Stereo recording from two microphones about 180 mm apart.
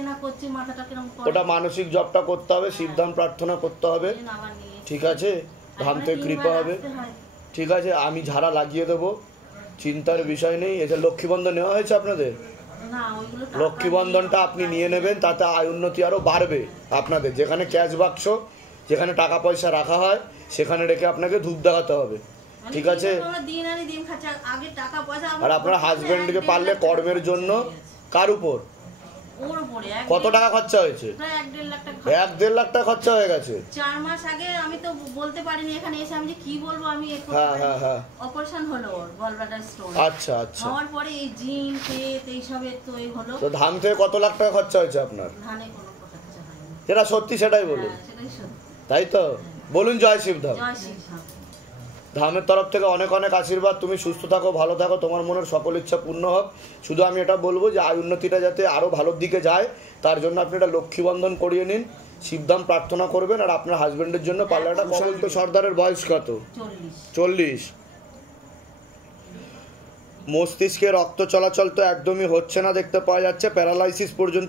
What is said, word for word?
না করছি মাথাটা কিরকম করে ওটা মানসিক জপটা করতে হবে সিদ্ধাম প্রার্থনা করতে হবে ঠিক আছে ধাম থেকে কৃপা হবে ঠিক আছে আমি ঝাড়া লাগিয়ে দেবো চিন্তার বিষয় নেই এটা লক্ষ্মীবন্ধন নেওয়া হয়েছে আপনাদের লক্ষ্মীবন্ধনটা আপনি নিয়ে নেবেন তাতে আয় উন্নতি আরও বাড়বে আপনাদের যেখানে ক্যাশ বাক্স যেখানে টাকা পয়সা রাখা হয় সেখানে রেখে আপনাকে ধূপ দেখাতে হবে ঠিক আছে আর আপনার হাজবেন্ডকে পারলে কর্মের জন্য কার উপর কত টাকা খরচা হয়েছে এক দেড় লাখ টাকা খরচা হয়ে গেছে চার মাস আগে আমি তো বলতে পারিনি এখানে এসে আমি কি বলবো আমি হ্যাঁ হ্যাঁ হ্যাঁ অপারেশন হলো ওর গলব্লাডার স্টোন আচ্ছা আচ্ছা হওয়ার পরে এই জিন পেট এই সবের তো এই হলো তো ধান থেকে কত লাখ টাকা খরচা হয়েছে আপনার ধানে কোনো খরচা হয়নি যেটা সত্যি সেটাই বলুন সেটাই সত্যি তাই তো বলুন জয় শিবধাম জয় শিবধাম ধামের তরফ থেকে অনেক অনেক আশীর্বাদ তুমি সুস্থ থাকো ভালো থাকো তোমার মনের সকল ইচ্ছা পূর্ণ হোক শুধু আমি এটা বলবো যে আয় উন্নতিটা যাতে আরও ভালোর দিকে যায় তার জন্য আপনি এটা লক্ষ্মীবন্ধন করিয়ে নিন শিবধাম প্রার্থনা করবেন আর আপনার হাজবেন্ডের জন্য পাল্লাটা কমল সর্দারের বয়স কত চল্লিশ মস্তিষ্কে রক্ত চলাচল তো একদমই হচ্ছে না দেখতে পাওয়া যাচ্ছে প্যারালাইসিস পর্যন্ত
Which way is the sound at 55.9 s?
40° left (ahead or behind).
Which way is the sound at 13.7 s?
40° left (ahead or behind).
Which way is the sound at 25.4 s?
40° left (ahead or behind).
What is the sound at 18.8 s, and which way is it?
A man's voice, 40° left (ahead or behind).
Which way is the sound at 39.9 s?
45° left (ahead or behind).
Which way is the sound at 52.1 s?
45° left (ahead or behind).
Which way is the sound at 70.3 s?
40° left (ahead or behind).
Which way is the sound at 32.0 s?
40° left (ahead or behind).